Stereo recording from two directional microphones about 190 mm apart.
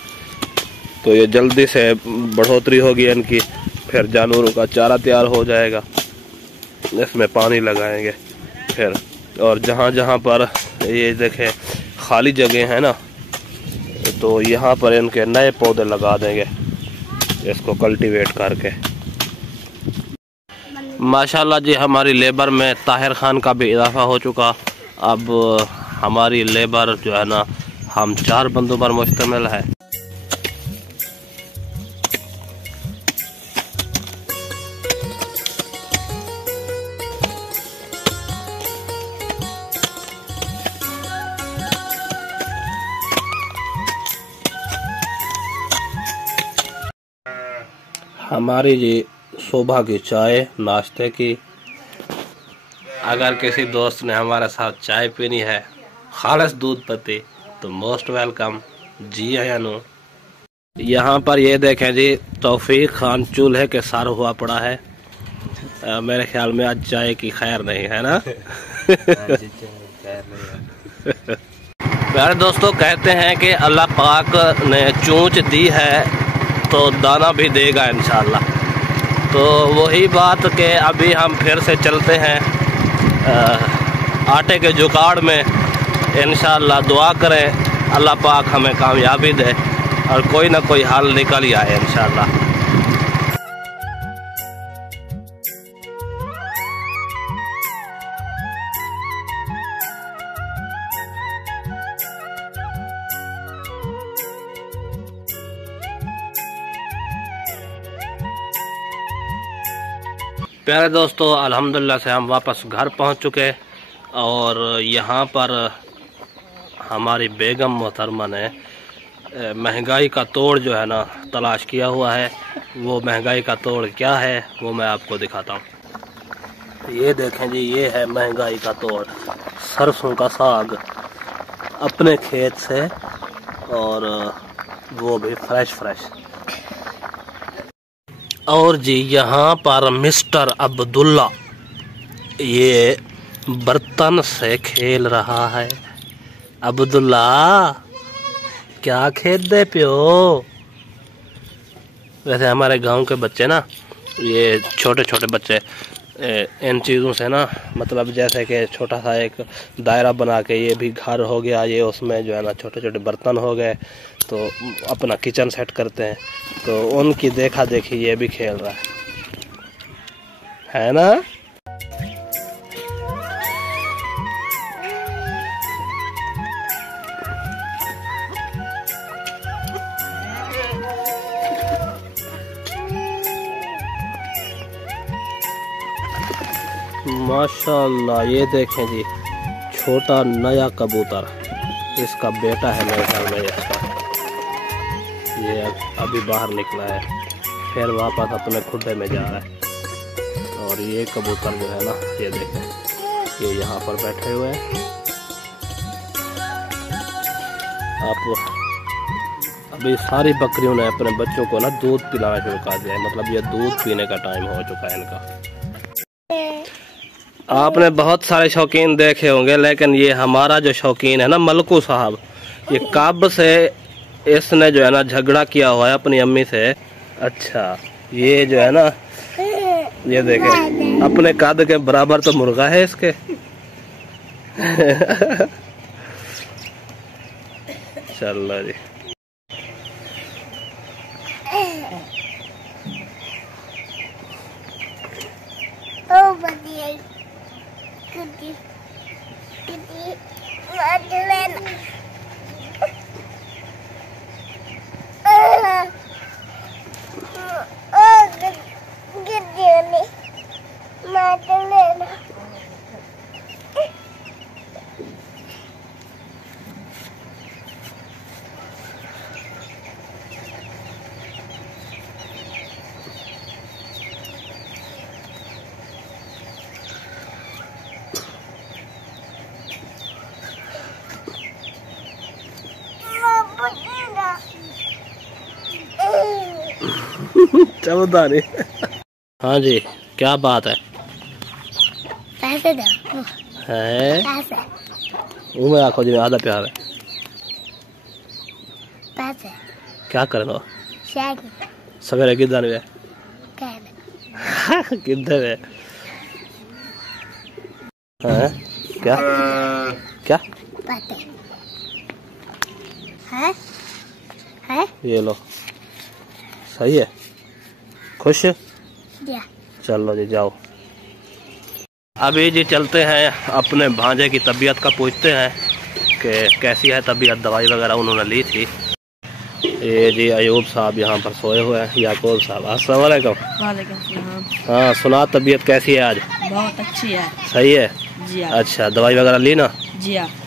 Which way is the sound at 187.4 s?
Centre (ahead or behind).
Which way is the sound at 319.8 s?
15° right (ahead or behind).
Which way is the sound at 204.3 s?
Centre (ahead or behind).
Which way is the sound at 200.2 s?
Centre (ahead or behind).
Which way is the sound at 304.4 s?
Centre (ahead or behind).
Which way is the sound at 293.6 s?
Centre (ahead or behind).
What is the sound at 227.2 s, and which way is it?
A child's voice, 5° left (ahead or behind).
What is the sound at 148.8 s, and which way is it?
Speech, 10° left (ahead or behind).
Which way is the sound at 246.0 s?
5° right (ahead or behind).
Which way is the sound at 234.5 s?
10° left (ahead or behind).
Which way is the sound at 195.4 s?
5° left (ahead or behind).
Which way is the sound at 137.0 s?
Centre (ahead or behind).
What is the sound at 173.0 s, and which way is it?
Music, centre (ahead or behind).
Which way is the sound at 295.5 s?
20° right (ahead or behind).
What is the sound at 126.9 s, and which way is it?
Speech, 15° left (ahead or behind).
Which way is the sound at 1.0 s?
Centre (ahead or behind).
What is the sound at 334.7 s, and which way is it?
Speech, centre (ahead or behind).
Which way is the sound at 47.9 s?
25° left (ahead or behind).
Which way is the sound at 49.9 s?
30° left (ahead or behind).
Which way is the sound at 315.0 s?
25° right (ahead or behind).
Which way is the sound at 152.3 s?
10° left (ahead or behind).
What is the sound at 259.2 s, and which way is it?
Child singing, 5° left (ahead or behind).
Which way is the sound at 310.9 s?
65° left (ahead or behind).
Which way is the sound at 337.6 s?
5° left (ahead or behind).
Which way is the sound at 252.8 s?
Centre (ahead or behind).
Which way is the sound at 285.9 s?
Centre (ahead or behind).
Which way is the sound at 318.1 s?
15° right (ahead or behind).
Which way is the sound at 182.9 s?
Centre (ahead or behind).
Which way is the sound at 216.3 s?
15° left (ahead or behind).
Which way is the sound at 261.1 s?
Centre (ahead or behind).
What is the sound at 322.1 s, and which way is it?
Speech, centre (ahead or behind).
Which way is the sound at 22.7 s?
Centre (ahead or behind).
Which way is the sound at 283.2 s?
5° right (ahead or behind).